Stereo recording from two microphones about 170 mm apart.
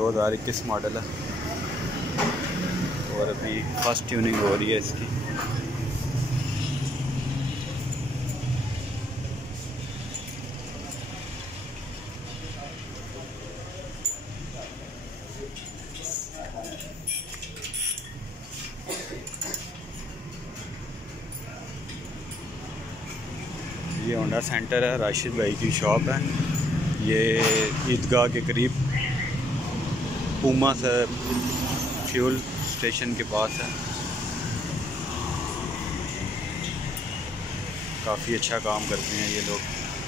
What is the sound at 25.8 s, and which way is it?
Speech, 5° right (ahead or behind).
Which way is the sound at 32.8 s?
20° right (ahead or behind).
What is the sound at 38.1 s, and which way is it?
Speech, 15° right (ahead or behind).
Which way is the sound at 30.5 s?
20° right (ahead or behind).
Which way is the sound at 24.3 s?
10° right (ahead or behind).